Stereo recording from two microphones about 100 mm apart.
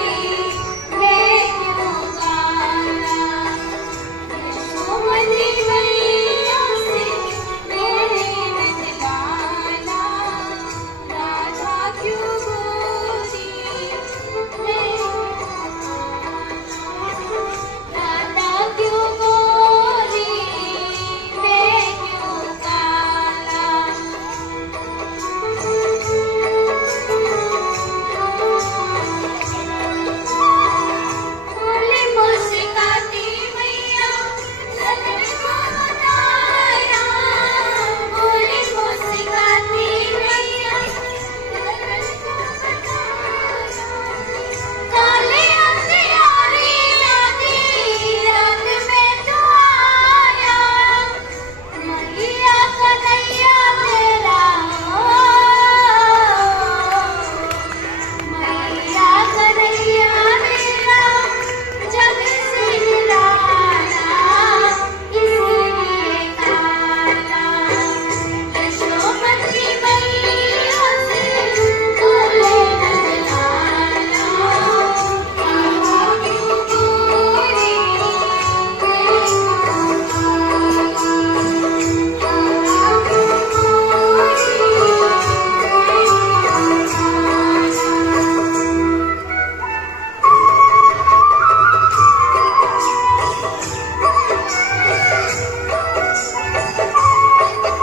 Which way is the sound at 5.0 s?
40° left (ahead or behind).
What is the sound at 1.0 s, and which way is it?
Music, 45° left (ahead or behind).